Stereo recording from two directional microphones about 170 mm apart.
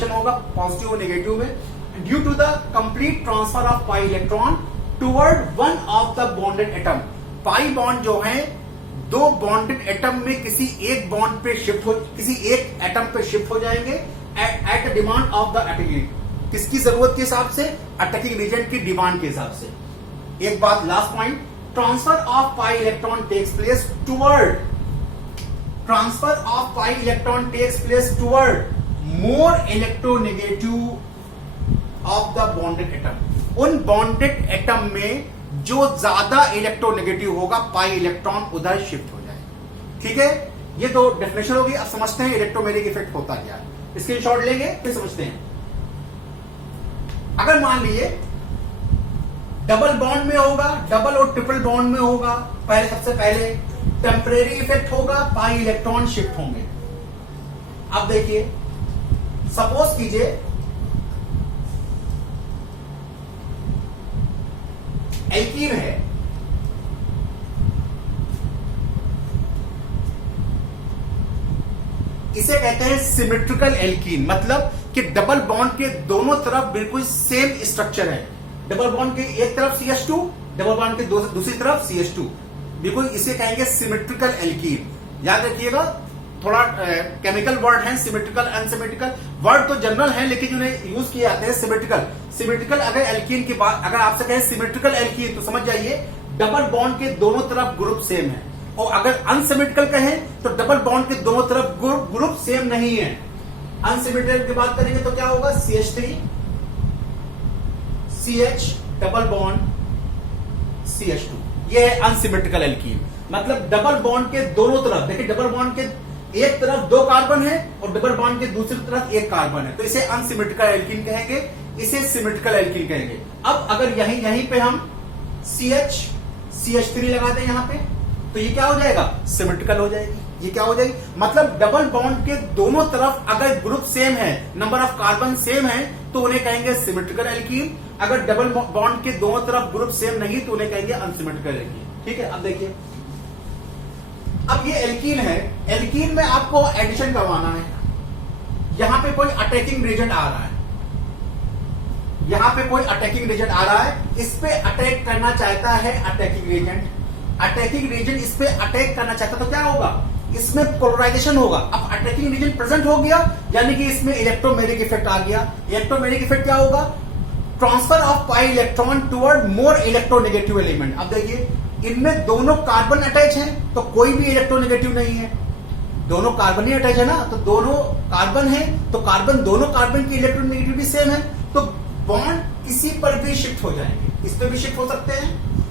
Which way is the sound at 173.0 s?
25° left (ahead or behind).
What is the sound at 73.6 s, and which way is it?
Speech, 10° left (ahead or behind).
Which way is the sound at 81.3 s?
15° right (ahead or behind).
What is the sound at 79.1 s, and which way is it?
A woman's voice, 10° right (ahead or behind).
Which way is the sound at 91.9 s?
15° right (ahead or behind).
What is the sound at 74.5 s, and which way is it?
A man's voice, 5° right (ahead or behind).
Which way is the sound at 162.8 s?
20° left (ahead or behind).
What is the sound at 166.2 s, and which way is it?
Speech, 20° left (ahead or behind).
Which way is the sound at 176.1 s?
20° left (ahead or behind).